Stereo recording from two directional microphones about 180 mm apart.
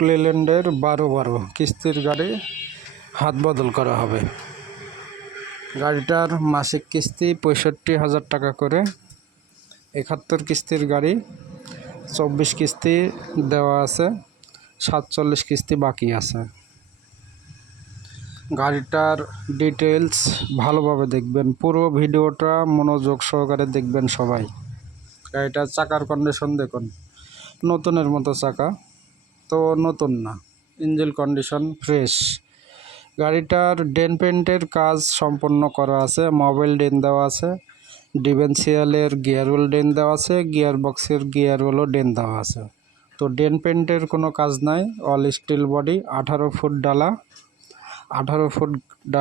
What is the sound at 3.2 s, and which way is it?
Speech, 50° right (ahead or behind).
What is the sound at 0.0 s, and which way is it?
Speech, 45° right (ahead or behind).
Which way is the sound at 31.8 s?
30° right (ahead or behind).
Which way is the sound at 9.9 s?
35° right (ahead or behind).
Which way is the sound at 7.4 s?
50° right (ahead or behind).